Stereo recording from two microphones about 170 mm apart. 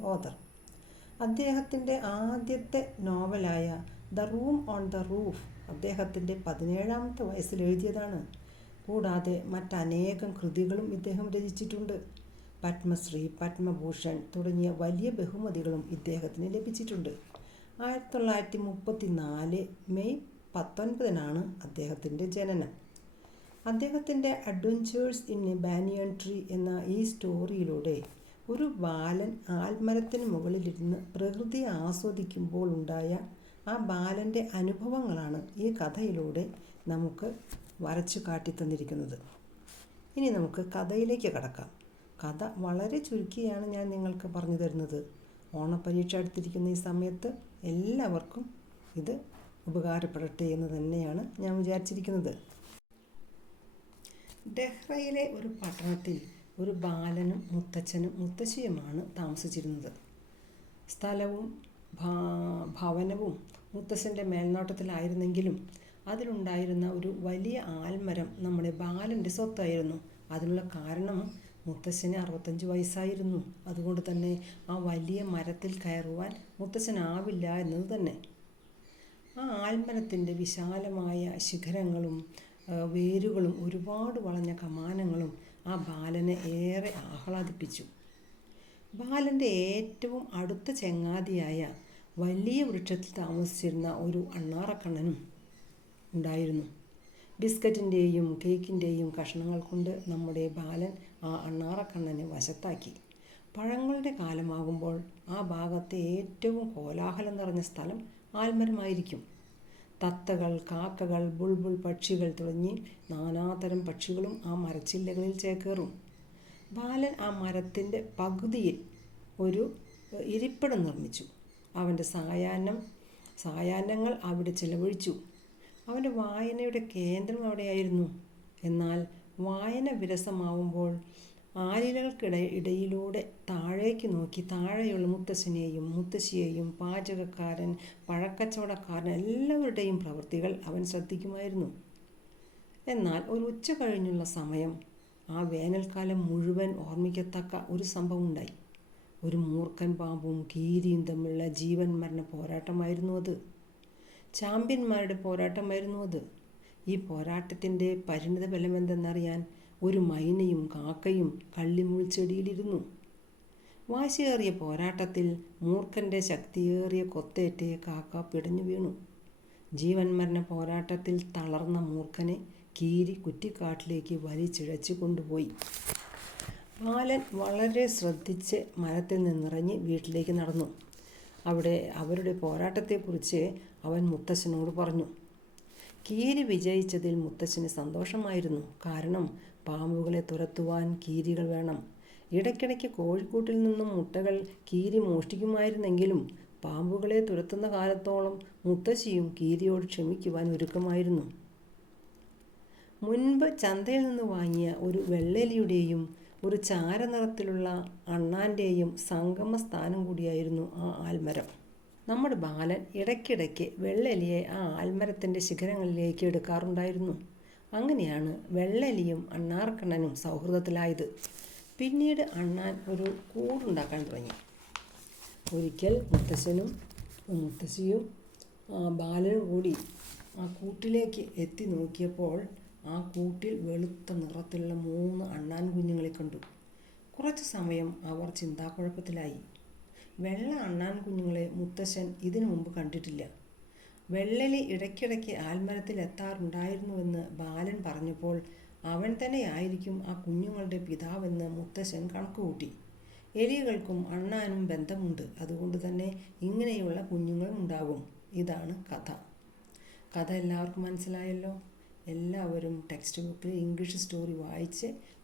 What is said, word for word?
Author. അദ്ദേഹത്തിൻ്റെ ആദ്യത്തെ നോവലായ the room on the roof അദ്ദേഹത്തിൻ്റെ പതിനേഴാമത്തെ വയസ്സിൽ എഴുതിയതാണ്. കൂടാതെ മറ്റനേകം കൃതികളും ഇദ്ദേഹം രചിച്ചിട്ടുണ്ട്. പത്മശ്രീ, പത്മഭൂഷൺ തുടങ്ങിയ വലിയ ബഹുമതികളും ഇദ്ദേഹത്തിന് ലഭിച്ചിട്ടുണ്ട്. ആയിരത്തി തൊള്ളായിരത്തി മുപ്പത്തി നാല് മെയ് പത്തൊൻപതിനാണ് അദ്ദേഹത്തിൻ്റെ ജനനം. അദ്ദേഹത്തിൻ്റെ adventures in A banyan tree എന്ന ഈ സ്റ്റോറിയിലൂടെ ഒരു ബാലൻ ആൽമരത്തിന് മുകളിലിരുന്ന് പ്രകൃതിയെ ആസ്വദിക്കുമ്പോൾ ഉണ്ടായ ആ ബാലൻ്റെ അനുഭവങ്ങളാണ് ഈ കഥയിലൂടെ നമുക്ക് വരച്ചു കാട്ടിത്തന്നിരിക്കുന്നത്. ഇനി നമുക്ക് കഥയിലേക്ക് കടക്കാം. കഥ വളരെ ചുരുക്കിയാണ് ഞാൻ നിങ്ങൾക്ക് പറഞ്ഞു തരുന്നത്. ഓണപ്പരീക്ഷ അടുത്തിരിക്കുന്ന ഈ സമയത്ത് എല്ലാവർക്കും ഇത് ഉപകാരപ്പെടട്ടെ എന്ന് തന്നെയാണ് ഞാൻ വിചാരിച്ചിരിക്കുന്നത്. ഡെഹ്റയിലെ ഒരു പട്ടണത്തിൽ ഒരു ബാലനും മുത്തച്ഛനും മുത്തശ്ശിയുമാണ് താമസിച്ചിരുന്നത്. സ്ഥലവും ഭവനവും മുത്തശ്ശൻ്റെ മേൽനോട്ടത്തിലായിരുന്നെങ്കിലും അതിലുണ്ടായിരുന്ന ഒരു വലിയ ആൽമരം നമ്മുടെ ബാലൻ്റെ സ്വത്തായിരുന്നു. അതിനുള്ള കാരണം മുത്തശ്ശന് അറുപത്തഞ്ച് വയസ്സായിരുന്നു. അതുകൊണ്ട് തന്നെ ആ വലിയ മരത്തിൽ കയറുവാൻ മുത്തശ്ശനാവില്ല എന്നത് തന്നെ. ആ ആൽമരത്തിൻ്റെ വിശാലമായ ശിഖരങ്ങളും വേരുകളും ഒരുപാട് വളഞ്ഞ കമാനങ്ങളും ആ ബാലനെ ഏറെ ആഹ്ലാദിപ്പിച്ചു. ബാലൻ്റെ ഏറ്റവും അടുത്ത ചങ്ങാതിയായ വലിയ വൃക്ഷത്തിൽ താമസിച്ചിരുന്ന ഒരു അണ്ണാറക്കണ്ണനും ഉണ്ടായിരുന്നു. ബിസ്ക്കറ്റിൻ്റെയും കേക്കിൻ്റെയും കഷ്ണങ്ങൾ കൊണ്ട് നമ്മുടെ ബാലൻ ആ അണ്ണാറക്കണ്ണനെ വശത്താക്കി. പഴങ്ങളുടെ കാലമാകുമ്പോൾ ആ ഭാഗത്തെ ഏറ്റവും കോലാഹലം നിറഞ്ഞ സ്ഥലം ആൽമരമായിരിക്കും. തത്തകൾ, കാക്കകൾ, ബുൾബുൾ പക്ഷികൾ തുടങ്ങി നാനാതരം പക്ഷികളും ആ മരച്ചില്ലകളിൽ ചേക്കേറും. ബാലൻ ആ മരത്തിൻ്റെ പകുതിയിൽ ഒരു ഇരിപ്പിടം നിർമ്മിച്ചു. അവൻ്റെ സായാഹ്നം സായാഹ്നങ്ങൾ അവിടെ ചിലവഴിച്ചു. അവൻ്റെ വായനയുടെ കേന്ദ്രം അവിടെയായിരുന്നു. എന്നാൽ വായന വിരസമാവുമ്പോൾ ആലിലകൾക്കിട ഇടയിലൂടെ താഴേക്ക് നോക്കി താഴെയുള്ള മുത്തശ്ശനെയും മുത്തശ്ശിയെയും പാചകക്കാരൻ, പഴക്കച്ചവടക്കാരൻ എല്ലാവരുടെയും പ്രവൃത്തികൾ അവൻ ശ്രദ്ധിക്കുമായിരുന്നു. എന്നാൽ ഒരു ഉച്ച കഴിഞ്ഞുള്ള സമയം ആ വേനൽക്കാലം മുഴുവൻ ഓർമ്മിക്കത്തക്ക ഒരു സംഭവം ഉണ്ടായി. ഒരു മൂർഖൻ പാമ്പും കീരിയും തമ്മിലുള്ള ജീവൻ മരണ പോരാട്ടമായിരുന്നു അത്. ചാമ്പ്യന്മാരുടെ പോരാട്ടമായിരുന്നു അത്. ഈ പോരാട്ടത്തിൻ്റെ പരിണിത ഫലം എന്തെന്നറിയാൻ ഒരു മൈനയും കാക്കയും കള്ളിമുൾച്ചെടിയിലിരുന്നു. വാശിയേറിയ പോരാട്ടത്തിൽ മൂർഖൻ്റെ ശക്തിയേറിയ കൊത്തേറ്റ് കാക്ക പിടഞ്ഞു വീണു. ജീവൻ മരണ പോരാട്ടത്തിൽ തളർന്ന മൂർഖനെ കീരി കുറ്റിക്കാട്ടിലേക്ക് വലിച്ചിഴച്ചു കൊണ്ടുപോയി. ബാലൻ വളരെ ശ്രദ്ധിച്ച് മരത്തിൽ നിന്നിറങ്ങി വീട്ടിലേക്ക് നടന്നു. അവിടെ അവരുടെ പോരാട്ടത്തെക്കുറിച്ച് അവൻ മുത്തശ്ശനോട് പറഞ്ഞു. കീരി വിജയിച്ചതിൽ മുത്തശ്ശന് സന്തോഷമായിരുന്നു. കാരണം പാമ്പുകളെ തുരത്തുവാൻ കീരികൾ വേണം. ഇടയ്ക്കിടയ്ക്ക് കോഴിക്കൂട്ടിൽ നിന്നും മുട്ടകൾ കീരി മോഷ്ടിക്കുമായിരുന്നെങ്കിലും പാമ്പുകളെ തുരത്തുന്ന കാലത്തോളം മുത്തശ്ശിയും കീരിയോട് ക്ഷമിക്കുവാൻ ഒരുക്കമായിരുന്നു. മുൻപ് ചന്തയിൽ നിന്ന് വാങ്ങിയ ഒരു വെള്ളെലിയുടെയും ഒരു ചാരനിറത്തിലുള്ള അണ്ണാൻ്റെയും സംഗമ സ്ഥാനം കൂടിയായിരുന്നു ആ ആൽമരം. നമ്മുടെ ബാലൻ ഇടയ്ക്കിടയ്ക്ക് വെള്ളെലിയെ ആ ആൽമരത്തിൻ്റെ ശിഖരങ്ങളിലേക്ക് എടുക്കാറുണ്ടായിരുന്നു. അങ്ങനെയാണ് വെള്ളെലിയും അണ്ണാറക്കണ്ണനും സൗഹൃദത്തിലായത്. പിന്നീട് അണ്ണാൻ ഒരു കൂടുണ്ടാക്കാൻ തുടങ്ങി. ഒരിക്കൽ മുത്തശ്ശനും മുത്തശ്ശിയും ബാലനും കൂടി ആ കൂട്ടിലേക്ക് എത്തി നോക്കിയപ്പോൾ ആ കൂട്ടിൽ വെളുത്ത നിറത്തിലുള്ള മൂന്ന് അണ്ണാൻ കുഞ്ഞുങ്ങളെ കണ്ടു. കുറച്ചു സമയം അവർ ചിന്താക്കുഴപ്പത്തിലായി. വെള്ള അണ്ണാൻ കുഞ്ഞുങ്ങളെ മുത്തശ്ശൻ ഇതിനു മുമ്പ് കണ്ടിട്ടില്ല. വെള്ളലി ഇടയ്ക്കിടയ്ക്ക് ആൽമരത്തിൽ എത്താറുണ്ടായിരുന്നുവെന്ന് ബാലൻ പറഞ്ഞപ്പോൾ അവൻ തന്നെയായിരിക്കും ആ കുഞ്ഞുങ്ങളുടെ പിതാവെന്ന് മുത്തശ്ശൻ കണക്കുകൂട്ടി. എലികൾക്കും അണ്ണാനും ബന്ധമുണ്ട്. അതുകൊണ്ട് തന്നെ ഇങ്ങനെയുള്ള കുഞ്ഞുങ്ങളും ഉണ്ടാകും. ഇതാണ് കഥ. കഥ എല്ലാവർക്കും മനസ്സിലായല്ലോ. എല്ലാവരും ടെക്സ്റ്റ് ബുക്കിൽ ഇംഗ്ലീഷ് സ്റ്റോറി വായിച്ച്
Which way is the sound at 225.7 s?
40° left (ahead or behind).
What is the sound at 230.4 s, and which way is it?
A woman's voice, 55° left (ahead or behind).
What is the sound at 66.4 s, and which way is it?
Speech, 40° left (ahead or behind).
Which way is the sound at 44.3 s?
35° left (ahead or behind).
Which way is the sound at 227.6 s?
35° left (ahead or behind).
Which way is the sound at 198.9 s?
35° left (ahead or behind).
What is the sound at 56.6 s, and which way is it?
A woman's voice, 40° left (ahead or behind).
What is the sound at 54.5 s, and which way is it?
Speech, 50° left (ahead or behind).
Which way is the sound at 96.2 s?
40° left (ahead or behind).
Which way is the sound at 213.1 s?
65° left (ahead or behind).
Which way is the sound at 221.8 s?
40° left (ahead or behind).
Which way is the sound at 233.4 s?
50° left (ahead or behind).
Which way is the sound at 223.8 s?
50° left (ahead or behind).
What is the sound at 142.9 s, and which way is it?
A woman's voice, 40° left (ahead or behind).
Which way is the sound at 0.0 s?
35° left (ahead or behind).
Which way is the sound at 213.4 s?
45° left (ahead or behind).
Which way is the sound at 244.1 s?
50° left (ahead or behind).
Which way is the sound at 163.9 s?
40° left (ahead or behind).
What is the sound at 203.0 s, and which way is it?
A woman's voice, 30° left (ahead or behind).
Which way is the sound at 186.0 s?
35° left (ahead or behind).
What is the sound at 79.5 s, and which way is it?
Speech, 40° left (ahead or behind).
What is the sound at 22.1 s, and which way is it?
Speech, 35° left (ahead or behind).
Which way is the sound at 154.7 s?
40° left (ahead or behind).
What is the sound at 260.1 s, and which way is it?
Speech, 55° left (ahead or behind).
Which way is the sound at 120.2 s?
40° left (ahead or behind).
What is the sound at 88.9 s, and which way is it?
Speech, 40° left (ahead or behind).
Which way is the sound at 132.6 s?
40° left (ahead or behind).